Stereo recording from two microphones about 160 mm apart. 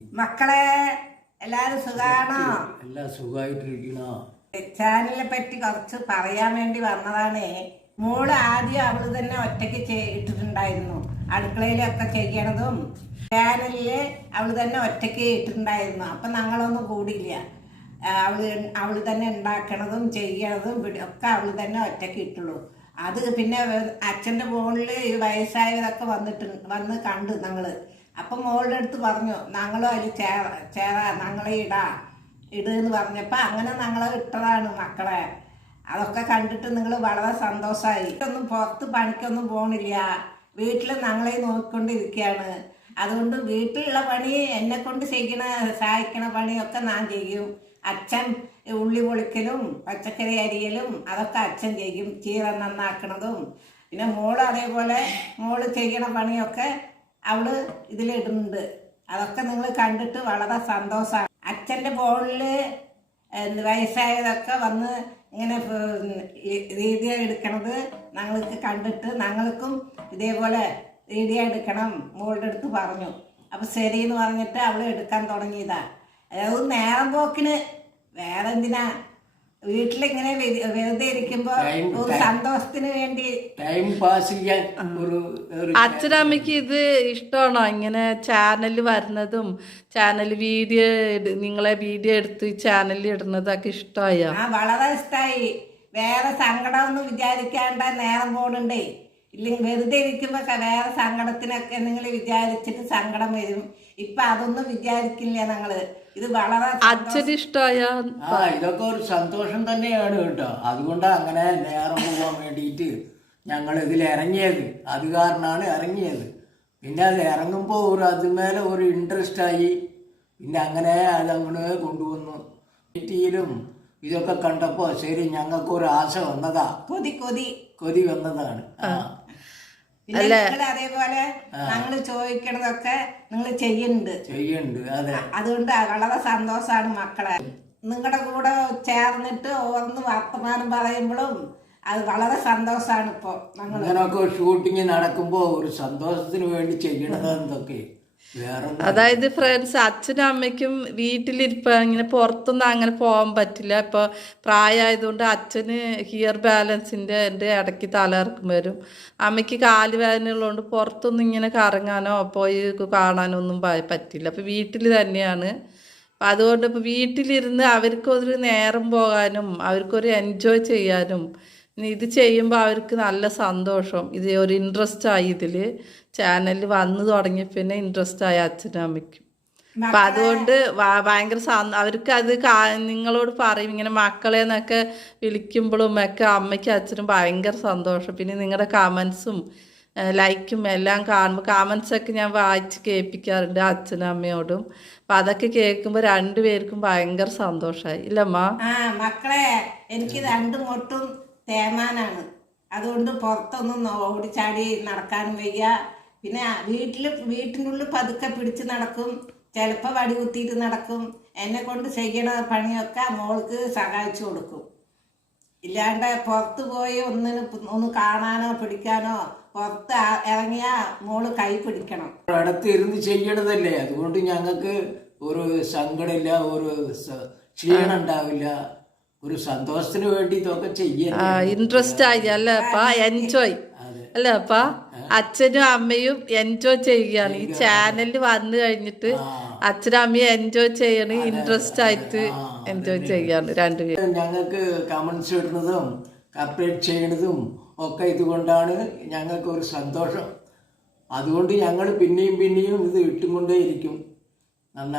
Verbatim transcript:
മക്കളെ എല്ലാരും സുഖാണോ? എല്ലാ സുഖമായിട്ടിരിക്കണോ? ചാനലിനെ പറ്റി കുറച്ച് പറയാൻ വേണ്ടി വന്നതാണ്. മോള് ആദ്യം അവള് തന്നെ ഒറ്റയ്ക്ക് ഇട്ടിട്ടുണ്ടായിരുന്നു. അടുക്കളയിലൊക്കെ ചെയ്യണതും ചാനലില് അവള് തന്നെ ഒറ്റയ്ക്ക് ഇട്ടിട്ടുണ്ടായിരുന്നു. അപ്പൊ ഞങ്ങളൊന്നും കൂടിയില്ല. അവള് അവള് തന്നെ ഉണ്ടാക്കണതും ചെയ്യണതും ഒക്കെ അവള് തന്നെ ഒറ്റയ്ക്ക് ഇട്ടുള്ളൂ. അത് പിന്നെ അച്ഛൻ്റെ ഫോണില് വയസ്സായവരൊക്കെ വന്നിട്ട് വന്ന് കണ്ടു ഞങ്ങള്. അപ്പം മോളുടെ അടുത്ത് പറഞ്ഞു ഞങ്ങളും അതിൽ ചേർ ചേര ഞങ്ങളെ ഇടാ ഇടുന്ന് പറഞ്ഞപ്പോൾ അങ്ങനെ ഞങ്ങളെ ഇട്ടതാണ് മക്കളെ. അതൊക്കെ കണ്ടിട്ട് നിങ്ങൾ വളരെ സന്തോഷമായി. ഒന്നും പുറത്ത് പണിക്കൊന്നും പോണില്ല, വീട്ടിൽ ഞങ്ങളെ നോക്കിക്കൊണ്ടിരിക്കുകയാണ്. അതുകൊണ്ട് വീട്ടിലുള്ള പണി എന്നെ കൊണ്ട് ചെയ്യണ സഹായിക്കണ പണിയൊക്കെ ഞാൻ ചെയ്യും. അച്ഛൻ ഉള്ളി പൊളിക്കലും പച്ചക്കറി അരിയലും അതൊക്കെ അച്ഛൻ ചെയ്യും. ചീര നന്നാക്കണതും പിന്നെ മോള് അതേപോലെ മോള് ചെയ്യണ പണിയൊക്കെ അവള് ഇതിലിടുന്നുണ്ട്. അതൊക്കെ നിങ്ങൾ കണ്ടിട്ട് വളരെ സന്തോഷമാണ്. അച്ഛൻ്റെ ഫോണിൽ വയസ്സായതൊക്കെ വന്ന് ഇങ്ങനെ വീഡിയോ എടുക്കണത് ഞങ്ങൾക്ക് കണ്ടിട്ട് ഞങ്ങൾക്കും ഇതേപോലെ വീഡിയോ എടുക്കണം മോളുടെ അടുത്ത് പറഞ്ഞു. അപ്പം ശരിയെന്ന് പറഞ്ഞിട്ട് അവൾ എടുക്കാൻ തുടങ്ങിയതാ. അതായത് നേരം പോക്കിന് വേറെ എന്തിനാ, വീട്ടിലിങ്ങനെ വെറുതെ ഇരിക്കുമ്പോ ഒരു സന്തോഷത്തിന് വേണ്ടി ടൈം പാസ് ചെയ്യാൻ. അച്ഛനമ്മയ്ക്ക് ഇത് ഇഷ്ടമാണോ ഇങ്ങനെ ചാനലിൽ വരുന്നതും ചാനൽ വീഡിയോ നിങ്ങളെ വീഡിയോ എടുത്ത് ചാനലിൽ ഇടുന്നതൊക്കെ ഇഷ്ടമായോ? ആ വളരെ ഇഷ്ടമായി. വേറെ സങ്കടമൊന്നും വിചാരിക്കാണ്ട നേരം പോണുണ്ടേ. ഇല്ലെങ്കിൽ വെറുതെ ഇരിക്കുമ്പോ വേറെ സങ്കടത്തിനൊക്കെ നിങ്ങൾ വിചാരിച്ചിട്ട് സങ്കടം വരും. ഇപ്പൊ അതൊന്നും വിചാരിക്കില്ല ഞങ്ങള്. ഇത് വളരെ അച്ഛന് ഇഷ്ടമായ ആ ഇതൊക്കെ ഒരു സന്തോഷം തന്നെയാണ് കേട്ടോ. അതുകൊണ്ടാണ് അങ്ങനെ നേരം പോകാൻ വേണ്ടിയിട്ട് ഞങ്ങൾ ഇതിൽ ഇറങ്ങിയത്. അത് കാരണമാണ് ഇറങ്ങിയത്. പിന്നെ അത് ഇറങ്ങുമ്പോൾ ഒരു അതുമേലെ ഒരു ഇൻട്രസ്റ്റ് ആയി. പിന്നെ അങ്ങനെ അതങ്ങനെ കൊണ്ടുവന്നു. ടിയിലും ഇതൊക്കെ കണ്ടപ്പോ ശരി ഞങ്ങൾക്ക് ഒരു ആശ വന്നതാ, കൊതി കൊതി കൊതി വന്നതാണ്. ആ അതേപോലെ ഞങ്ങള് ചോദിക്കണതൊക്കെ നിങ്ങൾ ചെയ്യുന്നുണ്ട് ചെയ്യുന്നുണ്ട് അതെ. അതുകൊണ്ട് വളരെ സന്തോഷമാണ് മക്കളെ. നിങ്ങളുടെ കൂടെ ചേർന്നിട്ട് ഓർന്ന് വർത്തമാനം പറയുമ്പോഴും അത് വളരെ സന്തോഷമാണ്. ഇപ്പൊ ഞങ്ങളൊക്കെ ഷൂട്ടിങ് നടക്കുമ്പോ ഒരു സന്തോഷത്തിന് വേണ്ടി ചെയ്യണതൊക്കെ. അതായത് ഫ്രണ്ട്സ്, അച്ഛനും അമ്മയ്ക്കും വീട്ടിലിരിപ്പ ഇങ്ങനെ പുറത്തൊന്നും അങ്ങനെ പോകാൻ പറ്റില്ല. ഇപ്പോൾ പ്രായമായതുകൊണ്ട് അച്ഛന് ഹിയർ ബാലൻസിൻ്റെ എൻ്റെ ഇടയ്ക്ക് തലയിറക്കം വരും. അമ്മയ്ക്ക് കാല് വേദനയുള്ളതുകൊണ്ട് പുറത്തൊന്നും ഇങ്ങനെ കറങ്ങാനോ പോയി കാണാനോ ഒന്നും പറ്റില്ല. അപ്പോൾ വീട്ടിൽ തന്നെയാണ്. അപ്പം അതുകൊണ്ട് ഇപ്പോൾ വീട്ടിലിരുന്ന് അവർക്കൊരു നേരം പോകാനും അവർക്കൊരു എൻജോയ് ചെയ്യാനും ഇത് ചെയ്യുമ്പോൾ അവർക്ക് നല്ല സന്തോഷം. ഇത് ഒരു ഇൻട്രസ്റ്റ് ആയി. ഇതിൽ ചാനലിൽ വന്നു തുടങ്ങിയ പിന്നെ ഇൻട്രസ്റ്റ് ആയി അച്ഛനും അമ്മയ്ക്കും. അപ്പം അതുകൊണ്ട് ഭയങ്കര അവർക്ക് അത് നിങ്ങളോട് പറയും ഇങ്ങനെ മക്കളെന്നൊക്കെ വിളിക്കുമ്പോഴും ഒക്കെ അമ്മയ്ക്കും അച്ഛനും ഭയങ്കര സന്തോഷം. പിന്നെ നിങ്ങളുടെ കമൻസും ലൈക്കും എല്ലാം കാണുമ്പോൾ കമൻസൊക്കെ ഞാൻ വായിച്ച് കേൾപ്പിക്കാറുണ്ട് അച്ഛനും അമ്മയോടും. അപ്പം അതൊക്കെ കേൾക്കുമ്പോൾ രണ്ടുപേർക്കും ഭയങ്കര സന്തോഷമായി. ഇല്ലമ്മ? ആ മക്കളെ, എനിക്ക് രണ്ടു മൊട്ടും തേമാനാണ്. അതുകൊണ്ട് പുറത്തൊന്നും ഓടിച്ചാടി നടക്കാനും വയ്യ. പിന്നെ വീട്ടിൽ വീട്ടിനുള്ളിൽ പതുക്കെ പിടിച്ച് നടക്കും, ചിലപ്പോൾ വടി കുത്തിയിട്ട് നടക്കും. എന്നെ കൊണ്ട് ചെയ്യണ പണിയൊക്കെ മോൾക്ക് സഹായിച്ചു കൊടുക്കും. ഇല്ലാണ്ട് പുറത്ത് പോയി ഒന്നിന് ഒന്ന് കാണാനോ പിടിക്കാനോ പുറത്ത് ഇറങ്ങിയ മോള് കൈ പിടിക്കണം. അടുത്ത് ഇരുന്ന് ചെയ്യണതല്ലേ, അതുകൊണ്ട് ഞങ്ങൾക്ക് ഒരു സങ്കടമില്ല, ഒരു ക്ഷീണം ഉണ്ടാവില്ല. ഒരു സന്തോഷത്തിന് വേണ്ടി ഇതൊക്കെ ചെയ്യാൻ ഇൻട്രസ്റ്റ് ആയി അല്ലേ അപ്പാ? എൻജോയ് അല്ലേ അപ്പാ? അച്ഛനും അമ്മയും എൻജോയ് ചെയ്യുകയാണ്. ഈ ചാനലിൽ വന്നു കഴിഞ്ഞിട്ട് അച്ഛനും അമ്മയും എൻജോയ് ചെയ്യണ ഇൻട്രസ്റ്റ് ആയിട്ട് എൻജോയ് ചെയ്യാണ് രണ്ടുപേരും. ഞങ്ങൾക്ക് കമന്റ്സ് ഇടുന്നതും അപ്ഡേറ്റ് ചെയ്യണതും ഒക്കെ ഇതുകൊണ്ടാണ് ഞങ്ങൾക്ക് ഒരു സന്തോഷം. അതുകൊണ്ട് ഞങ്ങൾ പിന്നെയും പിന്നെയും ഇത് ഇട്ടുകൊണ്ടേ ഇരിക്കും. നന്നായി.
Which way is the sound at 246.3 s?
15° right (ahead or behind).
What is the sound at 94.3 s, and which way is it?
A woman's voice, 15° left (ahead or behind).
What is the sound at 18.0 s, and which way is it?
A woman's voice, 10° left (ahead or behind).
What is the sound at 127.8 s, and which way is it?
Speech, 20° right (ahead or behind).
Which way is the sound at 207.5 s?
15° left (ahead or behind).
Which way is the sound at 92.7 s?
Centre (ahead or behind).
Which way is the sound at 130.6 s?
20° left (ahead or behind).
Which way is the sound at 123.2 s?
10° right (ahead or behind).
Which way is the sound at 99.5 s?
15° left (ahead or behind).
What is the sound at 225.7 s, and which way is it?
A woman's voice, 5° right (ahead or behind).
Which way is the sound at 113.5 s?
10° right (ahead or behind).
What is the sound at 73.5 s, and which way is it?
A woman's voice, 15° left (ahead or behind).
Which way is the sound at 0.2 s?
20° left (ahead or behind).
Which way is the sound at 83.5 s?
Centre (ahead or behind).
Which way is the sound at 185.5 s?
Centre (ahead or behind).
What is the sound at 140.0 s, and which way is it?
A woman's voice, 15° left (ahead or behind).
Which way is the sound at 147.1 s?
5° right (ahead or behind).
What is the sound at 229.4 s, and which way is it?
A woman's voice, 5° right (ahead or behind).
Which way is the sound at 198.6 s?
15° left (ahead or behind).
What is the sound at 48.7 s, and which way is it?
A woman's voice, 15° left (ahead or behind).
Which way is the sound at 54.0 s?
15° left (ahead or behind).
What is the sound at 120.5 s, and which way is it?
A man's voice, 15° right (ahead or behind).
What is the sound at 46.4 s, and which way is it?
A woman's voice, 15° left (ahead or behind).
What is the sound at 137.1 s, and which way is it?
Speech, centre (ahead or behind).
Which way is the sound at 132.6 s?
20° left (ahead or behind).